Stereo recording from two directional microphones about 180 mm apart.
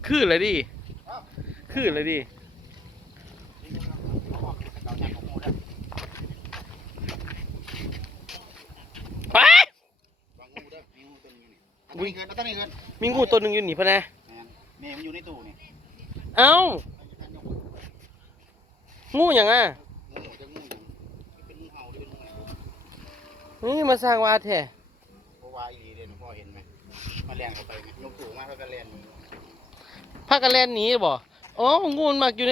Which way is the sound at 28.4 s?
50° right (ahead or behind).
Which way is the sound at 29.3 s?
50° right (ahead or behind).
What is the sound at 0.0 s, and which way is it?
Speech, centre (ahead or behind).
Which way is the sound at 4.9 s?
5° right (ahead or behind).